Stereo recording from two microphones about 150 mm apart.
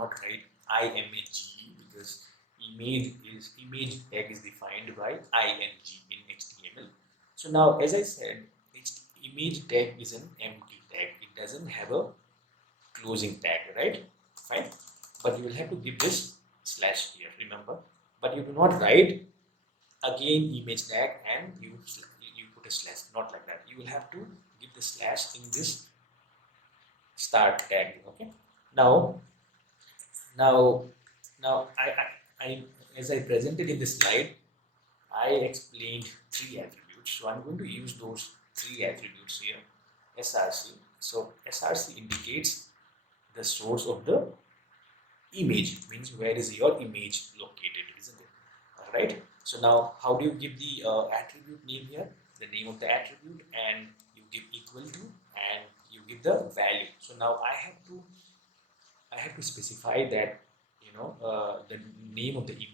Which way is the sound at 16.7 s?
35° right (ahead or behind).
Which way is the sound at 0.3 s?
35° right (ahead or behind).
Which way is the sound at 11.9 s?
35° right (ahead or behind).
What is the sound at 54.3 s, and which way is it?
Speech, 35° right (ahead or behind).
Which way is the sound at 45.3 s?
35° right (ahead or behind).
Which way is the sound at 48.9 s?
35° right (ahead or behind).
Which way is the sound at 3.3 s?
35° right (ahead or behind).